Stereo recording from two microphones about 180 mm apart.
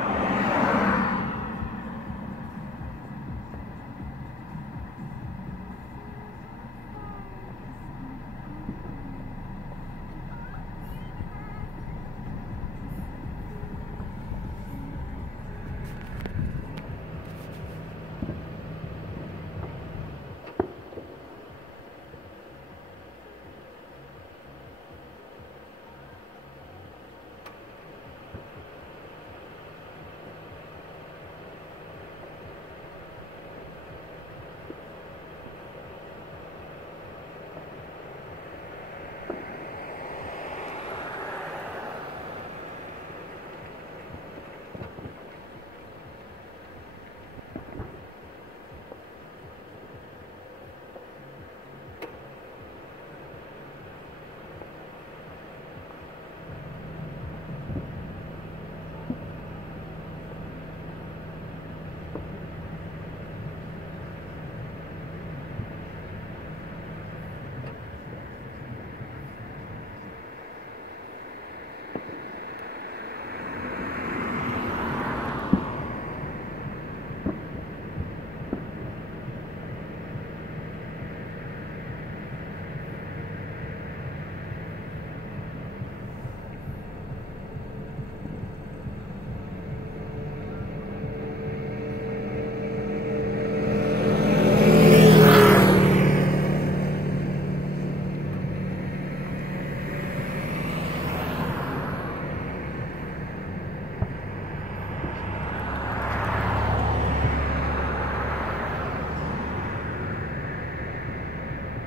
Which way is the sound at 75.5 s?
35° left (ahead or behind).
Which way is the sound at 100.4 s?
45° right (ahead or behind).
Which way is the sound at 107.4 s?
60° right (ahead or behind).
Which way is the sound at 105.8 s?
15° left (ahead or behind).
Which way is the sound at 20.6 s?
5° right (ahead or behind).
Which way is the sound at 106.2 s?
Centre (ahead or behind).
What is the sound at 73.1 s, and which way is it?
Vehicle, 60° right (ahead or behind).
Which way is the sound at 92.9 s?
60° right (ahead or behind).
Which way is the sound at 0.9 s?
30° left (ahead or behind).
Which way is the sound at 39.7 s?
55° left (ahead or behind).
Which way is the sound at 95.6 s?
30° left (ahead or behind).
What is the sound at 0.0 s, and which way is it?
Vehicle, 35° right (ahead or behind).